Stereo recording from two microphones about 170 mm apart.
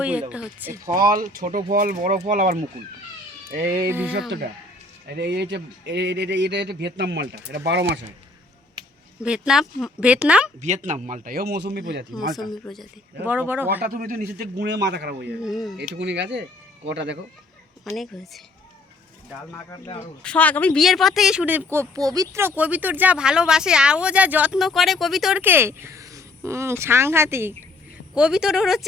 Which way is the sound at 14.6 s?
90° right.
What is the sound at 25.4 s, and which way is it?
Speech, 10° right (ahead or behind).